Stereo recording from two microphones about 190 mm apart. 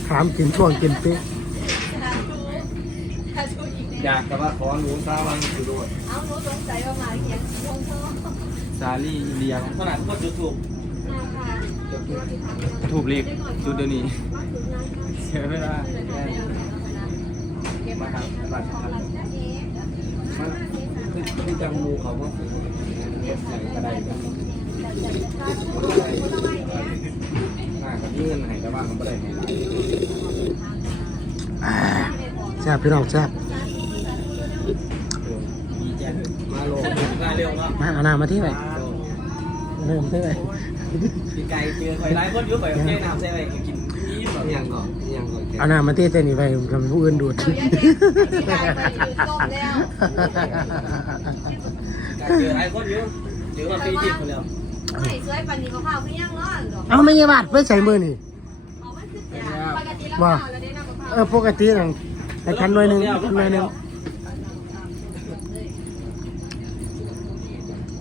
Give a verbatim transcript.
ถามกินช่วงกินปิ๊กอยากแต่ว่าขอหนูซาวังสุดด้วยเอาหนูสงสัยว่ามาเขียนวงพ่อซาลี่อินเดียขนาดก็จุดถูกถูกรีบจุดเดี๋ยวนี้เสียเวลามาทำบัตรมันที่จังมูเขาว่าเก็บใส่กระไดกันหน้ากับยื่นให้แต่ว่าเขาไม่ได้ให้แซ่บพี่น้องแซ่บมาลงมาเร็วเนาะมาเอาหน้ามาที่ไหนเริ่มที่ไหนพี่ไก่เจอคอยไล่คนยุ่งไปโอเคน้ำใช่ไหมกินยี่แบบยังก่อนยังก่อนเอาหน้ามาที่เส้นนี้ไปทำผู้อื่นดูดเจอไล่คนยุ่งเจอมาปีจิบคนเดียวไม่สวยปันนี้มะพร้าวพี่ยังร้อนเอาไม่ยาบาดเพื่อใส่มือนี่ว่าเออปกตินั่งแต่ทันหน่อยนึงทันหน่อยนึง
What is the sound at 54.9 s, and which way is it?
Speech, centre (ahead or behind).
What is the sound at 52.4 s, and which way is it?
Speech, 60° right (ahead or behind).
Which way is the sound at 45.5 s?
Centre (ahead or behind).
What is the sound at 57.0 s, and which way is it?
A man's voice, 30° right (ahead or behind).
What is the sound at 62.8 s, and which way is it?
Speech, centre (ahead or behind).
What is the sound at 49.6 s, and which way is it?
Speech, centre (ahead or behind).